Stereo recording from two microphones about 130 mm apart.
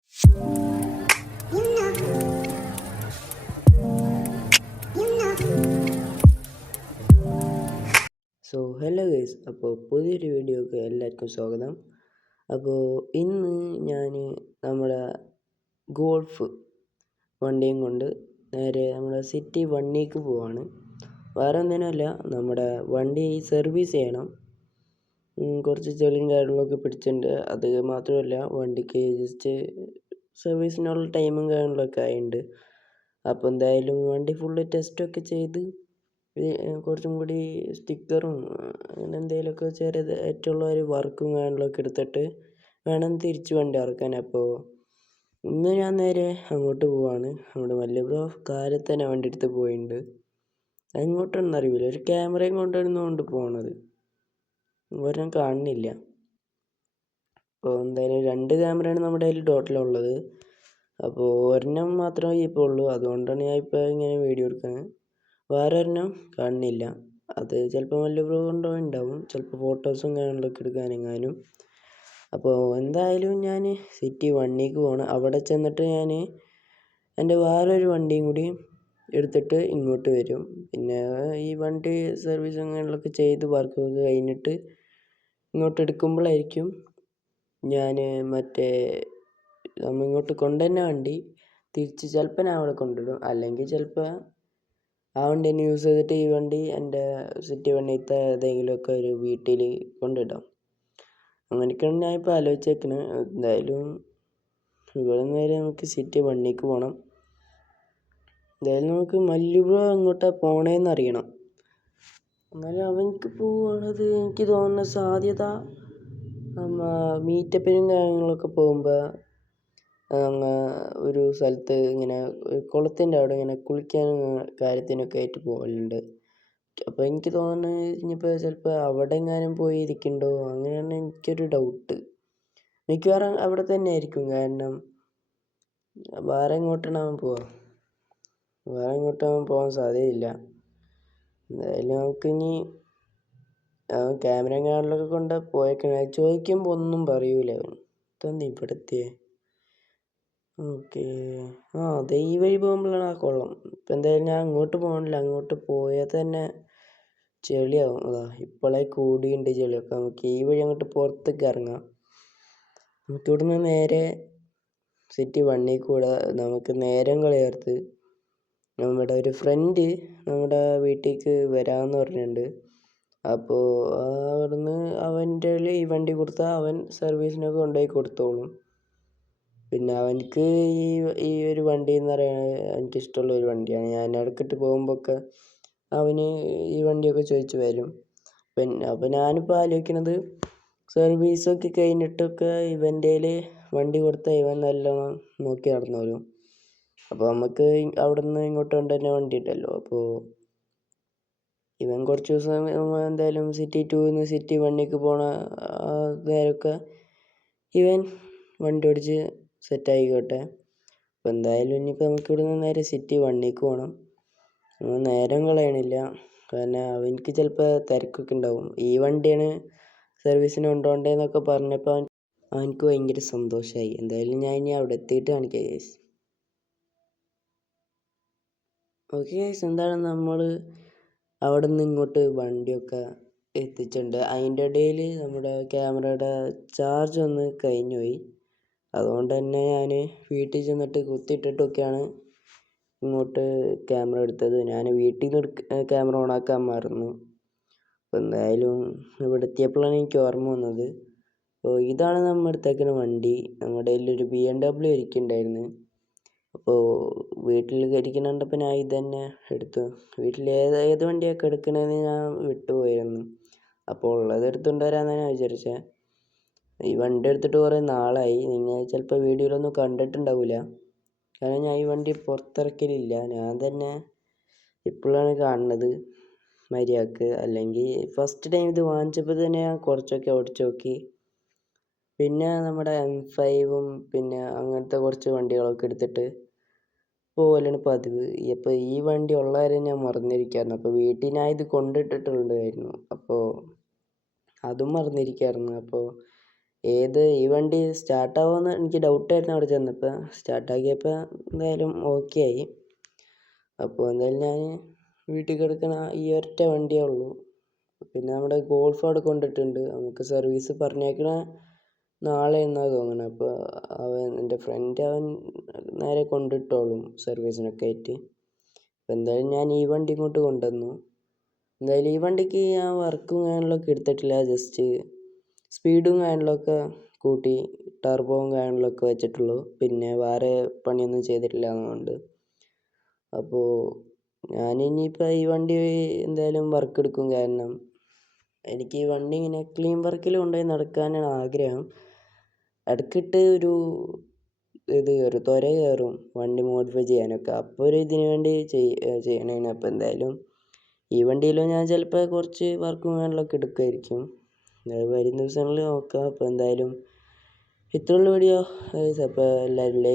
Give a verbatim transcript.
So hello guys, അപ്പോൾ പുതിയൊരു വീഡിയോക്ക് എല്ലാവർക്കും സ്വാഗതം. അപ്പോൾ ഇന്ന് ഞാൻ നമ്മുടെ ഗോൾഫ് വണ്ടിയും കൊണ്ട് നേരെ നമ്മുടെ സിറ്റി വണ്ടിക്ക് പോവാണ്. വേറെ ഒന്നിനുമല്ല, നമ്മുടെ വണ്ടി സർവീസ് ചെയ്യണം. കുറച്ച് ചെളിയും കാര്യങ്ങളൊക്കെ പിടിച്ചിട്ടുണ്ട്. അത് മാത്രമല്ല, വണ്ടിക്ക് ജസ്റ്റ് സർവീസിനുള്ള ടൈമും കാര്യങ്ങളൊക്കെ ആയിട്ടുണ്ട്. അപ്പോൾ എന്തായാലും വണ്ടി ഫുള്ള് ടെസ്റ്റൊക്കെ ചെയ്ത് കുറച്ചും കൂടി സ്റ്റിക്കറും അങ്ങനെ എന്തെങ്കിലുമൊക്കെ ചെറിയതായിട്ടുള്ള ഒരു വർക്കും കാര്യങ്ങളൊക്കെ എടുത്തിട്ട് വേണം തിരിച്ച് വണ്ടി ഇറക്കാൻ. അപ്പോൾ ഇന്ന് ഞാൻ നേരെ അങ്ങോട്ട് പോവാണ്. നമ്മുടെ വലിയ ബ്രോ കാലത്ത് തന്നെ വണ്ടി എടുത്ത് പോയിട്ടുണ്ട്. എങ്ങോട്ടൊന്നും അറിയില്ല, ഒരു ക്യാമറയും കൊണ്ടുവരുന്നതുകൊണ്ട് പോണത് ഒരെണ്ണം കാണുന്നില്ല. അപ്പോൾ എന്തായാലും രണ്ട് ക്യാമറയാണ് നമ്മുടെ കയ്യിൽ ടോട്ടലുള്ളത്. അപ്പോൾ ഒരെണ്ണം മാത്രമേ ഇപ്പോൾ ഉള്ളൂ, അതുകൊണ്ടാണ് ഞാൻ ഇപ്പോൾ ഇങ്ങനെ വീഡിയോ എടുക്കുന്നത്. വേറെ ഒരെണ്ണം കാണുന്നില്ല. അത് ചിലപ്പോൾ വലിയ ബ്രോ കൊണ്ടുപോയിണ്ടാവും, ചിലപ്പോൾ ഫോട്ടോസും കാര്യങ്ങളൊക്കെ എടുക്കാനെങ്ങാനും. അപ്പോൾ എന്തായാലും ഞാൻ സിറ്റി വണ്ടിക്ക് പോകണം. അവിടെ ചെന്നിട്ട് ഞാൻ എൻ്റെ വേറൊരു വണ്ടിയും കൂടി എടുത്തിട്ട് ഇങ്ങോട്ട് വരും. പിന്നെ ഈ വണ്ടി സർവീസും കാര്യങ്ങളൊക്കെ ചെയ്ത് വർക്കൊക്കെ കഴിഞ്ഞിട്ട് ഇങ്ങോട്ട് എടുക്കുമ്പോഴായിരിക്കും ഞാൻ മറ്റേ നമ്മൾ ഇങ്ങോട്ട് കൊണ്ടുതന്നെ വണ്ടി തിരിച്ച് ചിലപ്പോൾ ഞാൻ അവിടെ കൊണ്ടിടും, അല്ലെങ്കിൽ ചിലപ്പോൾ ആ വണ്ടി തന്നെ യൂസ് ചെയ്തിട്ട് ഈ വണ്ടി എൻ്റെ സിറ്റി വണ്ടിയിലത്തെ ഏതെങ്കിലുമൊക്കെ ഒരു വീട്ടിൽ കൊണ്ടിടാം. അങ്ങനെയൊക്കെയാണ് ഞാൻ ഇപ്പോൾ ആലോചിച്ചേക്കുന്നത്. എന്തായാലും ഇവിടെ നേരെ നമുക്ക് സിറ്റി വണ്ടിക്ക് പോകണം. എന്തായാലും നമുക്ക് മല്ലു ബ്രോ എങ്ങോട്ടാണ് പോണേന്ന് അറിയണം. എന്നാലും അവനക്ക് പോകണത് എനിക്ക് തോന്നുന്ന സാധ്യത മീറ്റപ്പിനും കാര്യങ്ങളൊക്കെ പോകുമ്പോൾ ഒരു സ്ഥലത്ത് ഇങ്ങനെ ഒരു കുളത്തിൻ്റെ അവിടെ ഇങ്ങനെ കുളിക്കാനും കാര്യത്തിനൊക്കെ ആയിട്ട് പോകലുണ്ട്. അപ്പോൾ എനിക്ക് തോന്നുന്നത് ഇനിയിപ്പോൾ ചിലപ്പോൾ അവിടെ എങ്ങാനും പോയി ഇരിക്കണ്ടോ, അങ്ങനെയാണ് എനിക്കൊരു ഡൗട്ട്. മിക്കവാറും അവിടെ തന്നെ ആയിരിക്കും, കാരണം വേറെ എങ്ങോട്ടാണ് അവൻ പോവാ വേറെ എങ്ങോട്ടവൻ പോകാൻ സാധ്യതയില്ല. എന്തായാലും നമുക്കിനി ക്യാമറയും കാര്യങ്ങളൊക്കെ കൊണ്ട് പോയേക്കണേ. ചോദിക്കുമ്പോൾ ഒന്നും പറയൂല അവൻ. തന്നെ ഇവിടെത്തിയേ ഓക്കെ ആ അതെ ഈ വഴി പോകുമ്പോഴാണ് ആ കുളം. ഇപ്പം എന്തായാലും ഞാൻ അങ്ങോട്ട് പോകണില്ല, അങ്ങോട്ട് പോയാൽ തന്നെ ചെളിയാവും. അതാ ഇപ്പോഴേ കൂടിയുണ്ട് ചെളിയൊക്കെ. നമുക്ക് ഈ വഴി അങ്ങോട്ട് പുറത്തേക്ക് ഇറങ്ങാം. നമുക്ക് ഇവിടുന്ന് നേരെ സിറ്റി വണ്ടിയിൽ കൂടെ നമുക്ക് നേരം കളയർത്ത് നമ്മുടെ ഒരു ഫ്രണ്ട് നമ്മുടെ വീട്ടിലേക്ക് വരാമെന്ന് പറഞ്ഞിട്ടുണ്ട്. അപ്പോൾ അവിടുന്ന് അവൻ്റെ ഈ വണ്ടി കൊടുത്താൽ അവൻ സർവീസിനൊക്കെ കൊണ്ടുപോയി കൊടുത്തോളും. പിന്നെ അവനക്ക് ഈ ഈ ഒരു വണ്ടി എന്ന് പറയുന്നത് എനിക്കിഷ്ടമുള്ള ഒരു വണ്ടിയാണ്. ഞാൻ ഇടയ്ക്കിട്ട് പോകുമ്പോഴൊക്കെ അവന് ഈ വണ്ടിയൊക്കെ ചോദിച്ച് വരും. പിന്നെ അപ്പോൾ ഞാനിപ്പോൾ ആലോചിക്കുന്നത് സർവീസൊക്കെ കഴിഞ്ഞിട്ടൊക്കെ ഇവൻ്റെ വണ്ടി കൊടുത്താൽ ഇവൻ നല്ലോണം നോക്കി നടന്നോളും. അപ്പോൾ നമുക്ക് അവിടെ നിന്ന് ഇങ്ങോട്ട് കൊണ്ട് തന്നെ വണ്ടി ഉണ്ടല്ലോ. അപ്പോൾ ഇവൻ കുറച്ച് ദിവസം എന്തായാലും സിറ്റി ടൂവിൽ നിന്ന് സിറ്റി വണ്ണിക്ക് പോണ നേരമൊക്കെ ഇവൻ വണ്ടി ഓടിച്ച് സെറ്റായിക്കോട്ടെ. അപ്പോൾ എന്തായാലും ഇനിയിപ്പോൾ നമുക്ക് ഇവിടെ നിന്ന് നേരെ സിറ്റി വണ്ണിക്ക് പോകണം. നേരം കളയണില്ല, കാരണം അവനക്ക് ചിലപ്പോൾ തിരക്കൊക്കെ ഉണ്ടാവും. ഈ വണ്ടിയാണ് സർവീസിന് കൊണ്ടുപോകേണ്ടതെന്നൊക്കെ പറഞ്ഞപ്പോൾ അവൻ അവനക്ക് ഭയങ്കര സന്തോഷമായി. എന്തായാലും ഞാൻ ഇനി അവിടെ എത്തിയിട്ട് കാണിക്കാം ഗൈസ്. ഓക്കെ ഗൈസ്, എന്താണ് നമ്മൾ അവിടെ നിന്ന് ഇങ്ങോട്ട് വണ്ടിയൊക്കെ എത്തിച്ചിട്ടുണ്ട്. അതിൻ്റെ ഇടയിൽ നമ്മുടെ ക്യാമറയുടെ ചാർജ് ഒന്ന് കഴിഞ്ഞു പോയി. അതുകൊണ്ട് തന്നെ ഞാൻ വീട്ടിൽ ചെന്നിട്ട് കുത്തിയിട്ടിട്ടൊക്കെയാണ് ഇങ്ങോട്ട് ക്യാമറ എടുത്തത്. ഞാൻ വീട്ടിൽ നിന്ന് ക്യാമറ ഓണാക്കാൻ മറന്നു. അപ്പോൾ എന്തായാലും ഇവിടെ എത്തിയപ്പോഴാണ് എനിക്ക് ഓർമ്മ വന്നത്. അപ്പോൾ ഇതാണ് നമ്മൾ എടുത്തേക്കുന്ന വണ്ടി. നമ്മുടെ കയ്യിലൊരു ബി എം ഡബ്ല്യു ഇരിക്കുന്നുണ്ടായിരുന്നു. അപ്പോൾ വീട്ടിൽ ഇരിക്കുന്ന കണ്ടപ്പോൾ ഞാൻ ഇത് തന്നെ എടുത്തു. വീട്ടിൽ ഏത് ഏത് വണ്ടിയൊക്കെ എടുക്കണമെന്ന് ഞാൻ വിട്ടുപോയിരുന്നു. അപ്പോൾ ഉള്ളത് എടുത്തുകൊണ്ട് വരാമെന്നാണ് ഞാൻ വിചാരിച്ചത്. ഈ വണ്ടി എടുത്തിട്ട് കുറേ നാളായി. നിങ്ങൾ ചിലപ്പോൾ വീഡിയോയിലൊന്നും കണ്ടിട്ടുണ്ടാവില്ല, കാരണം ഞാൻ ഈ വണ്ടി പുറത്തിറക്കലില്ല. ഞാൻ തന്നെ ഇപ്പോഴാണ് കാണുന്നത് മര്യാദക്ക്. അല്ലെങ്കിൽ ഫസ്റ്റ് ടൈം ഇത് വാങ്ങിച്ചപ്പോൾ തന്നെ ഞാൻ കുറച്ചൊക്കെ ഓടിച്ച് നോക്കി. പിന്നെ നമ്മുടെ എം ഫൈവും പിന്നെ അങ്ങനത്തെ കുറച്ച് വണ്ടികളൊക്കെ എടുത്തിട്ട് പോകലാണ് പതിവ്. അപ്പോൾ ഈ വണ്ടി ഉള്ള കാര്യം ഞാൻ മറന്നിരിക്കായിരുന്നു. അപ്പോൾ വീട്ടിൽ ഞാൻ ഇത് കൊണ്ടിട്ടിട്ടുണ്ടായിരുന്നു, അപ്പോൾ അതും മറന്നിരിക്കായിരുന്നു. അപ്പോൾ ഏത് ഈ വണ്ടി സ്റ്റാർട്ടാവുമെന്ന് എനിക്ക് ഡൗട്ടായിരുന്നു അവിടെ ചെന്നപ്പോൾ. സ്റ്റാർട്ടാക്കിയപ്പോൾ എന്തായാലും ഓക്കെ ആയി. അപ്പോൾ എന്തായാലും ഞാൻ വീട്ടിൽ കിടക്കണ ഈ ഒറ്റ വണ്ടിയേ ഉള്ളൂ. പിന്നെ നമ്മുടെ ഗോൾഫ് അവിടെ കൊണ്ടിട്ടുണ്ട്. നമുക്ക് സർവീസ് പറഞ്ഞേക്കണ നാളെ എന്നാണ് തോന്നുന്നത്. അപ്പോൾ അവൻ എൻ്റെ ഫ്രണ്ട് അവൻ നേരെ കൊണ്ടിട്ടോളും സർവീസിനൊക്കെ ആയിട്ട്. അപ്പോൾ എന്തായാലും ഞാൻ ഈ വണ്ടി ഇങ്ങോട്ട് കൊണ്ടുവന്നു. എന്തായാലും ഈ വണ്ടിക്ക് ഞാൻ വർക്കും കാര്യങ്ങളൊക്കെ എടുത്തിട്ടില്ല. ജസ്റ്റ് സ്പീഡും കാര്യങ്ങളൊക്കെ കൂട്ടി ടർബോവും കാര്യങ്ങളൊക്കെ വെച്ചിട്ടുള്ളൂ. പിന്നെ വേറെ പണിയൊന്നും ചെയ്തിട്ടില്ല എന്നുകൊണ്ട്. അപ്പോൾ ഞാനിനിയിപ്പോൾ ഈ വണ്ടി എന്തായാലും വർക്ക് എടുക്കും. കാരണം എനിക്ക് ഈ വണ്ടി ഇങ്ങനെ ക്ലീൻ വർക്കിൽ കൊണ്ടുപോയി നടക്കാനാണ് ആഗ്രഹം. ഇടയ്ക്കിട്ട് ഒരു ഇത് കയറും, ത്വര കയറും വണ്ടി മോഡിഫൈ ചെയ്യാനൊക്കെ. അപ്പോൾ ഒരു ഇതിന് വേണ്ടി ചെയ്യണേന്. അപ്പോൾ എന്തായാലും ഈ വണ്ടിയിലും ഞാൻ ചിലപ്പോൾ കുറച്ച് വർക്കും കാര്യങ്ങളൊക്കെ എടുക്കുമായിരിക്കും. വരും ദിവസങ്ങളിൽ നോക്കാം. അപ്പോൾ എന്തായാലും ഇത്രയുള്ള വീഡിയോ. അപ്പോൾ എല്ലാവരും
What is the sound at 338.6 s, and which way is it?
Speech, 60° left (ahead or behind).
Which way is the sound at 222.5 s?
30° left (ahead or behind).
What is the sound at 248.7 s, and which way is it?
Speech, 5° left (ahead or behind).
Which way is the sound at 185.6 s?
25° left (ahead or behind).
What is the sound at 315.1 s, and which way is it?
Speech, 15° left (ahead or behind).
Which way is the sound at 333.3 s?
5° left (ahead or behind).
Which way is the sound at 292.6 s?
15° left (ahead or behind).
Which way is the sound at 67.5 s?
15° left (ahead or behind).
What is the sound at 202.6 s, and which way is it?
Speech, 15° left (ahead or behind).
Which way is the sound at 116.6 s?
10° left (ahead or behind).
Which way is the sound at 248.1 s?
15° left (ahead or behind).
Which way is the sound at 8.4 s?
25° left (ahead or behind).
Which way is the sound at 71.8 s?
15° left (ahead or behind).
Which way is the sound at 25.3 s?
5° left (ahead or behind).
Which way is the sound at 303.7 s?
25° left (ahead or behind).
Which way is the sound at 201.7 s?
15° left (ahead or behind).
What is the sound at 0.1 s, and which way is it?
Music, centre (ahead or behind).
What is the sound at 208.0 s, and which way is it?
Speech, 10° left (ahead or behind).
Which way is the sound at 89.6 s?
10° left (ahead or behind).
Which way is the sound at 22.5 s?
15° left (ahead or behind).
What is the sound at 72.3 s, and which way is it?
Speech, 25° left (ahead or behind).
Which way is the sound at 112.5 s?
25° left (ahead or behind).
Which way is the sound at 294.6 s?
15° left (ahead or behind).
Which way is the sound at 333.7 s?
15° left (ahead or behind).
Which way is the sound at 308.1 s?
40° left (ahead or behind).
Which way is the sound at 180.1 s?
20° left (ahead or behind).